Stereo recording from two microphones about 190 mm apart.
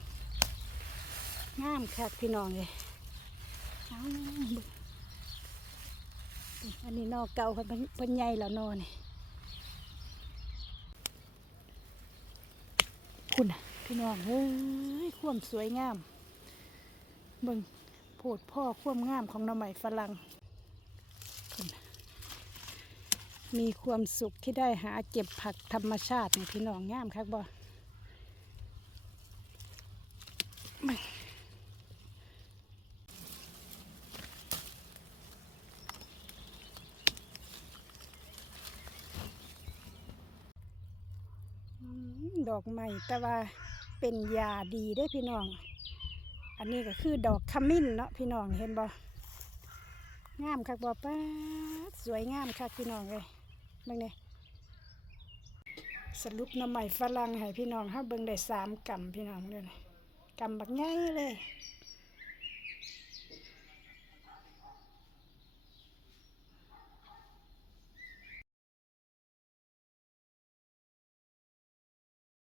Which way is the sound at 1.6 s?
5° right (ahead or behind).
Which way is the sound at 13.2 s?
5° right (ahead or behind).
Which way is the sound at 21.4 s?
Centre (ahead or behind).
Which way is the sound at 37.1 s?
10° right (ahead or behind).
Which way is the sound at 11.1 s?
10° right (ahead or behind).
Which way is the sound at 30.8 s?
Centre (ahead or behind).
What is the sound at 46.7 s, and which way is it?
Speech, centre (ahead or behind).